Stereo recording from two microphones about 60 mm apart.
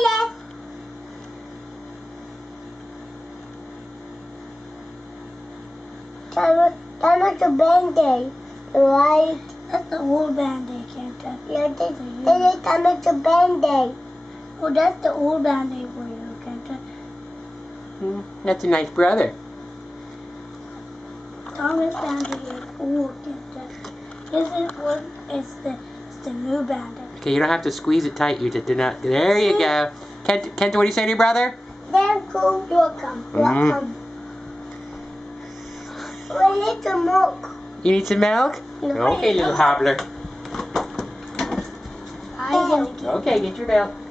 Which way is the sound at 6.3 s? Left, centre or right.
Centre.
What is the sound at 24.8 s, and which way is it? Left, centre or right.
A child's voice, centre.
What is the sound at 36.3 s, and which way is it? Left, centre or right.
A woman's voice, centre.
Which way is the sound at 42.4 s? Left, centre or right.
Centre.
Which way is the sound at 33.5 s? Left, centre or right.
Centre.